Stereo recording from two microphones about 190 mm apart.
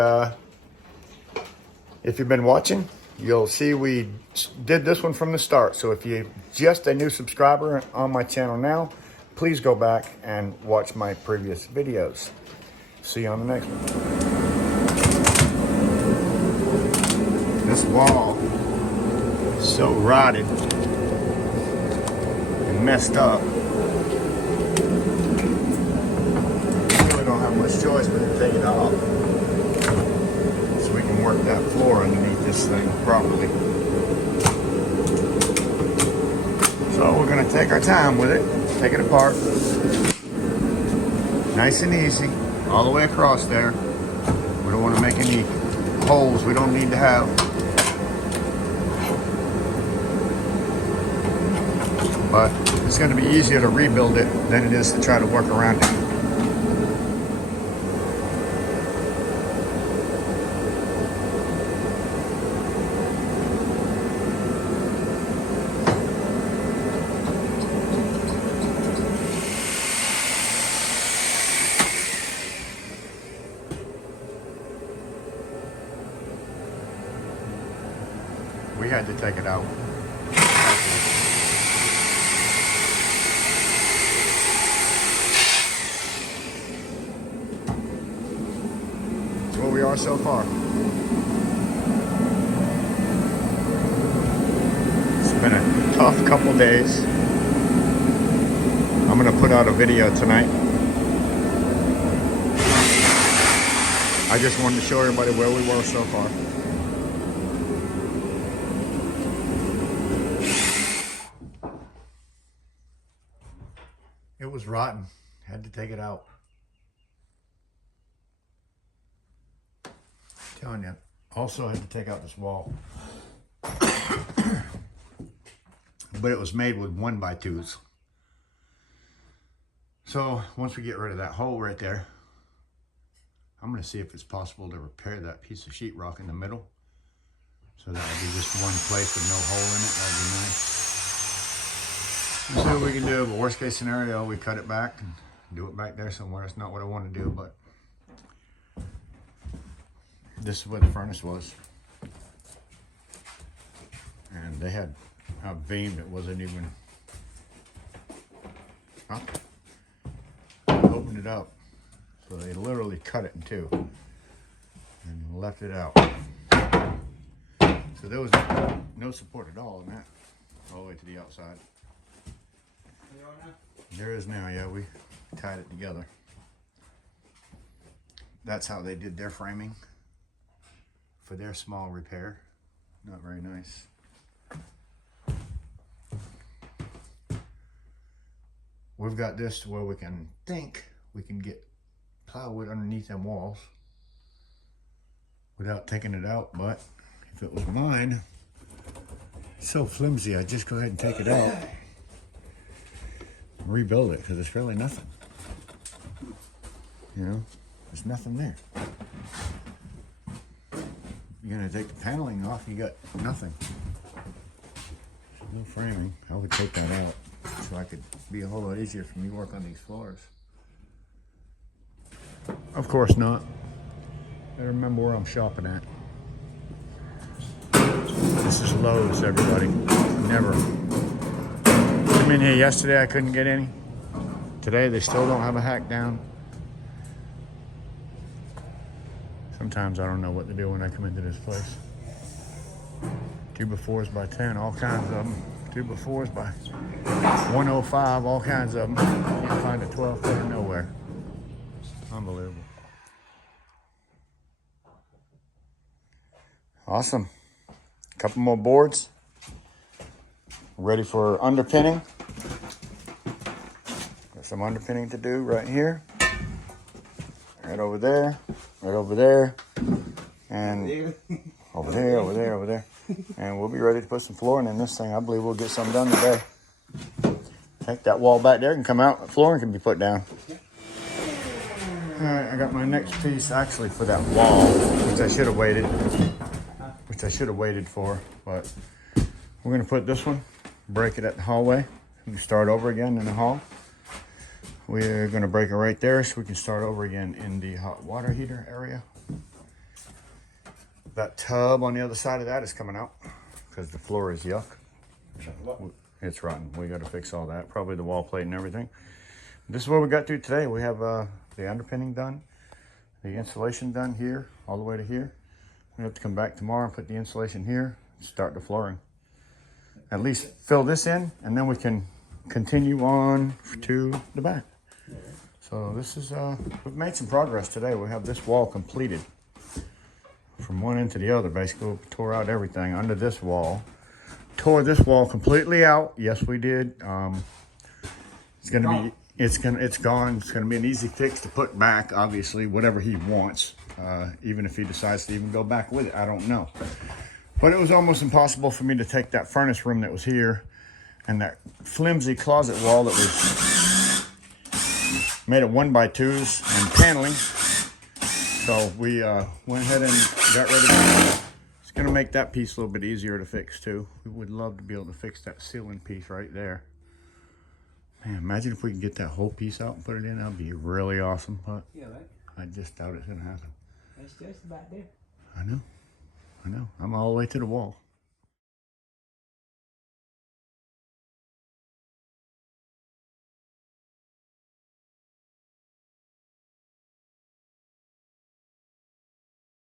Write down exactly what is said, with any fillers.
Uh, if you've been watching, you'll see we did this one from the start. So if you're just a new subscriber on my channel now, please go back and watch my previous videos. See you on the next one. This wall is so rotted and messed up. Really don't have much choice but to take it off so we can work that floor underneath this thing properly. So we're going to take our time with it, take it apart, nice and easy, all the way across there. We don't want to make any holes we don't need to have. But it's going to be easier to rebuild it than it is to try to work around it. We had to take it out. That's where we are so far. It's been a tough couple days. I'm gonna put out a video tonight. I just wanted to show everybody where we were so far. It was rotten. Had to take it out. I'm telling you. Also had to take out this wall. But it was made with one by twos. So once we get rid of that hole right there, I'm going to see if it's possible to repair that piece of sheetrock in the middle. So that would be just one place with no hole in it. That'd be nice. See what we can do, but worst case scenario, we cut it back and do it back there somewhere. It's not what I want to do, but this is where the furnace was. And they had a beam that wasn't even up. Opened it up. So they literally cut it in two and left it out. So there was no support at all in that, all the way to the outside. There is now, yeah, we tied it together. That's how they did their framing for their small repair. Not very nice. We've got this to where we can think we can get plywood underneath them walls. without taking it out, but if it was mine, it's so flimsy, I'd just go ahead and take it out and rebuild it, because it's really nothing. You know, there's nothing there. You're gonna take the paneling off, you got nothing. No framing. I would take that out so I could be a whole lot easier for me to work on these floors. Of course not. I remember where I'm shopping at. This is Lowe's, everybody. Never. Came in here yesterday, I couldn't get any. Today, they still don't have a hack down. Sometimes I don't know what to do when I come into this place. Two by fours by ten, all kinds of them. Two by fours by one oh five, all kinds of them. Can't find a twelve footer nowhere. Unbelievable. Awesome. A couple more boards. Ready for underpinning. Got some underpinning to do right here. Right over there. Right over there. And over there, over there, over there. And we'll be ready to put some flooring in this thing. I believe we'll get something done today. I think that wall back there can come out. Flooring can be put down. All right, I got my next piece actually for that wall, which I should have waited, which I should have waited for. But we're gonna put this one, break it at the hallway. We start over again in the hall. We're gonna break it right there so we can start over again in the hot water heater area. That tub on the other side of that is coming out because the floor is yuck. It's rotten. We got to fix all that. Probably the wall plate and everything. This is what we got through today. We have uh, the underpinning done, the insulation done here, all the way to here. We have to come back tomorrow and put the insulation here, start the flooring. At least fill this in, and then we can continue on to the back. So this is, uh, we've made some progress today. We have this wall completed. From one end to the other, basically. We tore out everything under this wall. Tore this wall completely out. Yes, we did. Um, it's gonna be, it's gonna, it's gone. It's gonna be an easy fix to put back. Obviously, whatever he wants. Uh, even if he decides to even go back with it, I don't know. But it was almost impossible for me to take that furnace room that was here and that flimsy closet wall that was made of one by twos and paneling. So we uh, went ahead and got rid of it. It's gonna make that piece a little bit easier to fix too. We would love to be able to fix that ceiling piece right there. Man, imagine if we could get that whole piece out and put it in. That'd be really awesome, but yeah, right? I just doubt it's gonna happen. It's just about there. I know, I know. I'm all the way to the wall.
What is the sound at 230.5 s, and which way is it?
Music, centre (ahead or behind).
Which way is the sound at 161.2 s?
25° left (ahead or behind).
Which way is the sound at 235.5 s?
20° left (ahead or behind).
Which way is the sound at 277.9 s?
25° left (ahead or behind).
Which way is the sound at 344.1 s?
55° left (ahead or behind).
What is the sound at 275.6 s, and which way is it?
Speech, centre (ahead or behind).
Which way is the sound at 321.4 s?
35° left (ahead or behind).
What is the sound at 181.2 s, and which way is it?
Speech, 20° left (ahead or behind).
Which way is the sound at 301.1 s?
20° left (ahead or behind).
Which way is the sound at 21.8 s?
Centre (ahead or behind).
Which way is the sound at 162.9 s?
20° left (ahead or behind).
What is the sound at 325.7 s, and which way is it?
Speech, 25° left (ahead or behind).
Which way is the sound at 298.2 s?
30° left (ahead or behind).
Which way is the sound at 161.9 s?
Centre (ahead or behind).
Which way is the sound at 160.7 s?
Centre (ahead or behind).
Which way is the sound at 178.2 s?
20° left (ahead or behind).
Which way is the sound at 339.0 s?
35° left (ahead or behind).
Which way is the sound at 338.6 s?
50° left (ahead or behind).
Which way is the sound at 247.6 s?
25° left (ahead or behind).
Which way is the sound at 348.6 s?
35° left (ahead or behind).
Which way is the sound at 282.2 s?
25° left (ahead or behind).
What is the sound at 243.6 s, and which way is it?
Speech, 35° left (ahead or behind).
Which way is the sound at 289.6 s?
30° left (ahead or behind).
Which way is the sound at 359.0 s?
40° left (ahead or behind).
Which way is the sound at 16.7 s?
Centre (ahead or behind).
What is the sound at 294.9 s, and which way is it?
Speech, 25° left (ahead or behind).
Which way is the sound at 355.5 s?
35° left (ahead or behind).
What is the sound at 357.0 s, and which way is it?
Speech, 25° left (ahead or behind).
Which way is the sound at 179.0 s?
20° left (ahead or behind).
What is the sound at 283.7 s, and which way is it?
Speech, 35° left (ahead or behind).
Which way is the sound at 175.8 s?
25° left (ahead or behind).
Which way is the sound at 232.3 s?
30° left (ahead or behind).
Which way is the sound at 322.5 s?
20° left (ahead or behind).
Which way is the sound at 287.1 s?
20° left (ahead or behind).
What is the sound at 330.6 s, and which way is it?
Speech, 30° left (ahead or behind).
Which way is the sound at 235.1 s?
Centre (ahead or behind).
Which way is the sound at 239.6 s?
30° left (ahead or behind).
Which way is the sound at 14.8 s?
Centre (ahead or behind).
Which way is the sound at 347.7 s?
55° left (ahead or behind).